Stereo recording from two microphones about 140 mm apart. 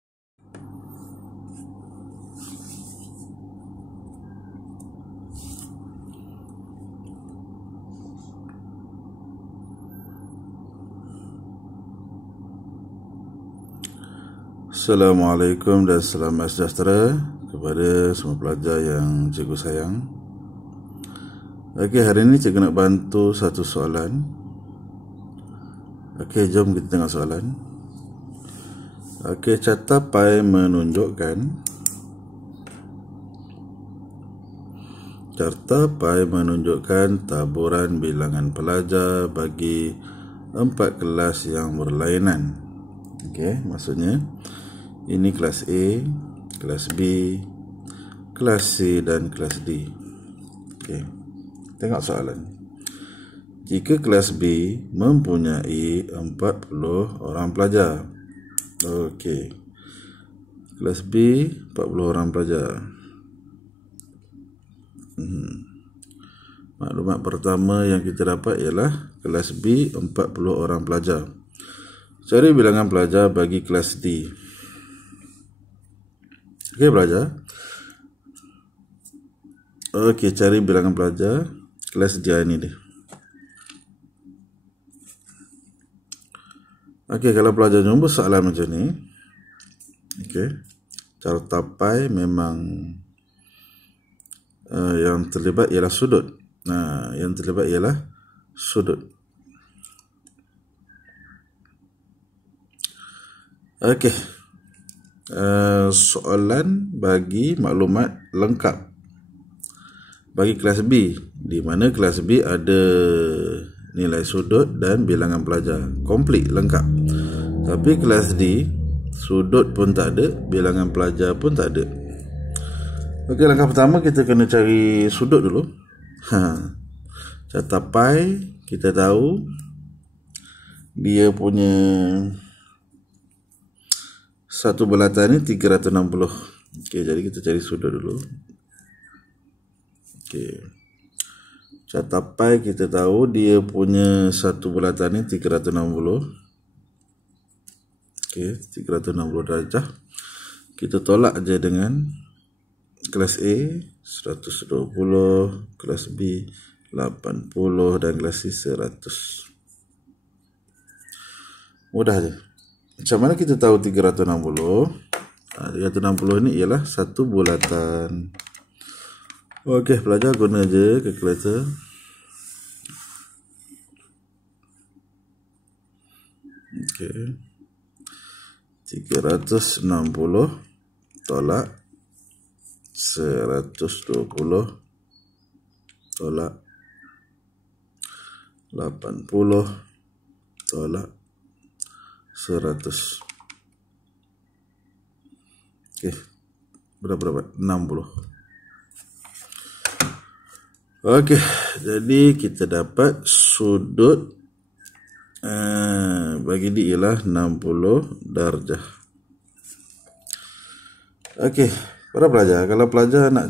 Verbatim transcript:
Assalamualaikum dan selamat sejahtera kepada semua pelajar yang cikgu sayang. Okey, hari ini cikgu nak bantu satu soalan. Okey, jom kita tengok soalan. Okey, carta pai menunjukkan Carta pai menunjukkan taburan bilangan pelajar bagi empat kelas yang berlainan. Okey, maksudnya ini kelas A, kelas B, kelas C dan kelas D. Okey, tengok soalan. Jika kelas B mempunyai empat puluh orang pelajar. Okey, kelas B empat puluh orang pelajar. hmm. Maklumat pertama yang kita dapat ialah kelas B empat puluh orang pelajar. Cari bilangan pelajar bagi kelas D. Okey, pelajar. Okey, cari bilangan pelajar kelas D ini dia. Okey, kalau pelajar jumpa soalan macam ni, okey, carta pai memang uh, yang terlibat ialah sudut. Nah, yang terlibat ialah sudut. Okey, uh, soalan bagi maklumat lengkap bagi kelas B, di mana kelas B ada nilai sudut dan bilangan pelajar komplit lengkap. Tapi kelas D sudut pun tak ada, bilangan pelajar pun tak ada. Okey, langkah pertama kita kena cari sudut dulu. Ha, carta pai kita tahu dia punya satu bulatan ni tiga ratus enam puluh. Okey, jadi kita cari sudut dulu. Okey, carta pai kita tahu dia punya satu bulatan ni tiga ratus enam puluh. Okey, tiga ratus enam puluh darjah. Kita tolak je dengan kelas A seratus dua puluh, kelas B lapan puluh dan kelas C seratus. Mudah je. Macam mana kita tahu tiga ratus enam puluh? Ha, tiga ratus enam puluh ni ialah satu bulatan. Okey, pelajar guna je kalkulator. Okey, tiga ratus enam puluh tolak seratus dua puluh tolak lapan puluh tolak seratus. Okey, berapa dapat? enam puluh. Okey, jadi kita dapat sudut uh, bagi D ialah enam puluh darjah. Okey, para pelajar, kalau pelajar nak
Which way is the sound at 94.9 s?
20° right (ahead or behind).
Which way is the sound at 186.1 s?
25° right (ahead or behind).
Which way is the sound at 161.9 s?
30° right (ahead or behind).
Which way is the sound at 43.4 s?
20° right (ahead or behind).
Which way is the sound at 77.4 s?
25° right (ahead or behind).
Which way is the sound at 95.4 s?
20° right (ahead or behind).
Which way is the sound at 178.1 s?
20° right (ahead or behind).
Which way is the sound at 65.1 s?
10° right (ahead or behind).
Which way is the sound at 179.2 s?
25° right (ahead or behind).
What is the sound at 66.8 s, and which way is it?
Speech, 20° right (ahead or behind).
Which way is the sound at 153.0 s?
15° right (ahead or behind).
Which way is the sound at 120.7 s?
Centre (ahead or behind).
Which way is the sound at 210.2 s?
20° right (ahead or behind).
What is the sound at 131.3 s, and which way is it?
Speech, 40° right (ahead or behind).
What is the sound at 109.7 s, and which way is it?
Speech, 15° right (ahead or behind).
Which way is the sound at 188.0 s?
20° right (ahead or behind).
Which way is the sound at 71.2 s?
15° right (ahead or behind).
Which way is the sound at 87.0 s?
20° right (ahead or behind).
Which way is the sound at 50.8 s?
15° right (ahead or behind).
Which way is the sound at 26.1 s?
20° right (ahead or behind).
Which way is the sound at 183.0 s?
20° right (ahead or behind).